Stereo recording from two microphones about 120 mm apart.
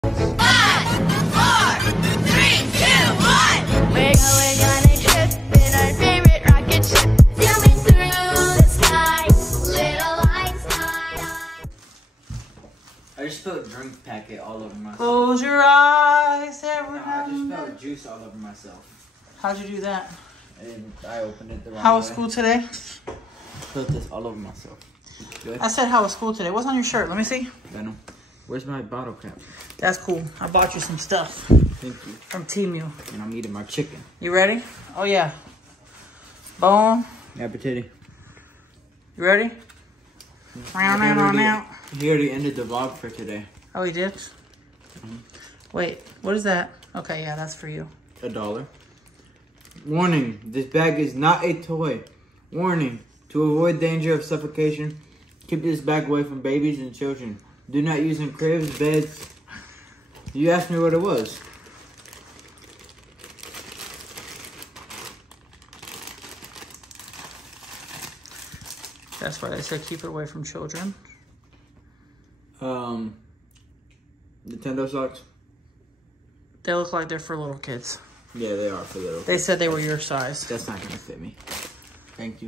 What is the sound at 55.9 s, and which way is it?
A man's voice, 5° right (ahead or behind).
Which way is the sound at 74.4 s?
5° right (ahead or behind).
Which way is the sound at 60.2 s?
5° right (ahead or behind).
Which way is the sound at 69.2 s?
30° right (ahead or behind).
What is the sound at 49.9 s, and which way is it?
A man's voice, 5° right (ahead or behind).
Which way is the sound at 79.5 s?
35° right (ahead or behind).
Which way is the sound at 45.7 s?
30° right (ahead or behind).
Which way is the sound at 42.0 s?
Centre (ahead or behind).